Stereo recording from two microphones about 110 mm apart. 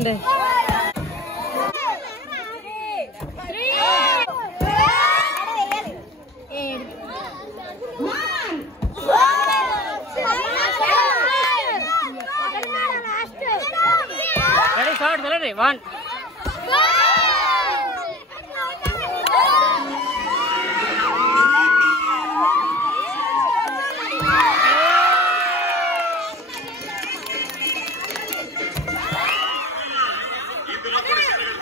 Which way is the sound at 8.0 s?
Centre (ahead or behind).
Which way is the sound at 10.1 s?
15° left (ahead or behind).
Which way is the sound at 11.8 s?
30° left (ahead or behind).